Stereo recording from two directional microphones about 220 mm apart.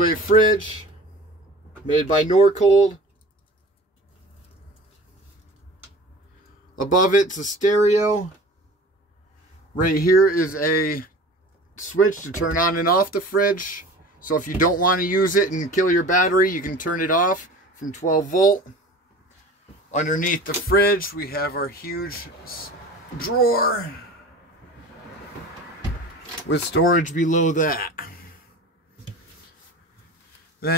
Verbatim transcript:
A fridge made by Norcold. Above it's a stereo. Right here is a switch to turn on and off the fridge. So if you don't want to use it and kill your battery, you can turn it off from twelve volt. Underneath the fridge, we have our huge drawer with storage below that. Then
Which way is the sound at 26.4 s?
50° left (ahead or behind).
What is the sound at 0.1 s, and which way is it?
Speech, 40° left (ahead or behind).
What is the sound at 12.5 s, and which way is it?
Speech, 40° left (ahead or behind).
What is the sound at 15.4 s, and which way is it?
Speech, 35° left (ahead or behind).